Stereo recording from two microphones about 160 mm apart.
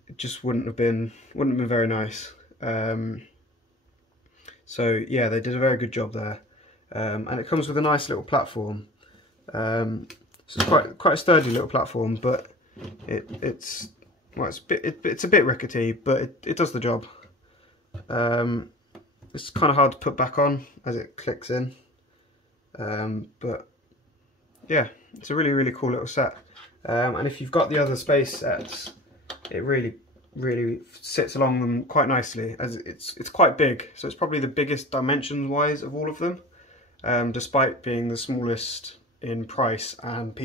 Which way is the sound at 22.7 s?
40° left (ahead or behind).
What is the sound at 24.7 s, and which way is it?
Speech, 50° left (ahead or behind).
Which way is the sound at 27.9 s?
55° left (ahead or behind).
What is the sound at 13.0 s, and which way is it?
Speech, 55° left (ahead or behind).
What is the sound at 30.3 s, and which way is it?
Speech, 80° left.